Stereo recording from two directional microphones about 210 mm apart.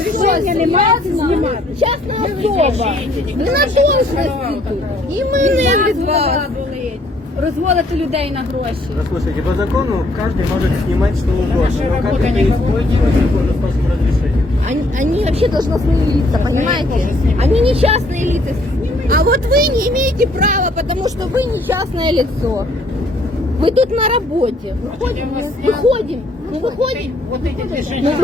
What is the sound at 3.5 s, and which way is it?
A woman's voice, 40° right (ahead or behind).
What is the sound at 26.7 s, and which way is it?
Speech, 25° right (ahead or behind).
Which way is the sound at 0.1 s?
40° right (ahead or behind).